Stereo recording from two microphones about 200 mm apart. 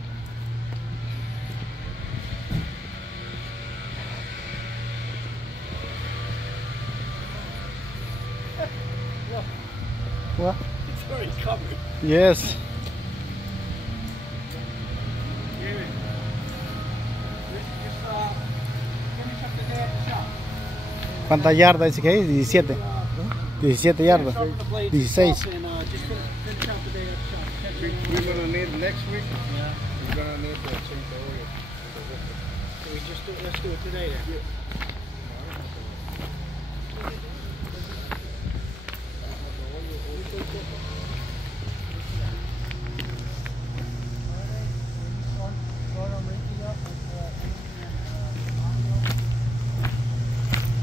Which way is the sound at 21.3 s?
15° right (ahead or behind).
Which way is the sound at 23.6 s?
20° right (ahead or behind).